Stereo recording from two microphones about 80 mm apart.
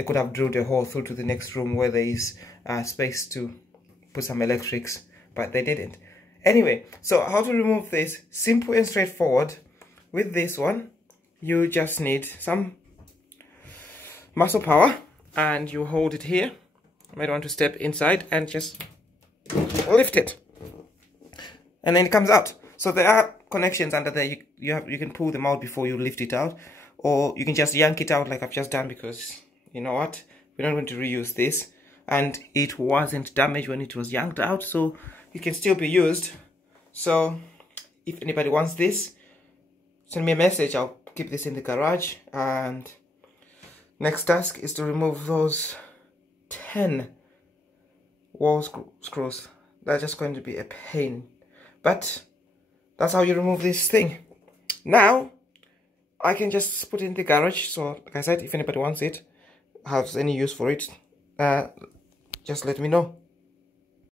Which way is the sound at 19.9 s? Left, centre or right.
Centre.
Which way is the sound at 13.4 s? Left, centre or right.
Left.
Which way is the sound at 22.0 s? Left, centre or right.
Left.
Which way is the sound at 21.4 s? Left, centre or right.
Left.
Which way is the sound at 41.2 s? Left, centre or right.
Left.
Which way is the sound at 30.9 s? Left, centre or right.
Left.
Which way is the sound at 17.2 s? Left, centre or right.
Centre.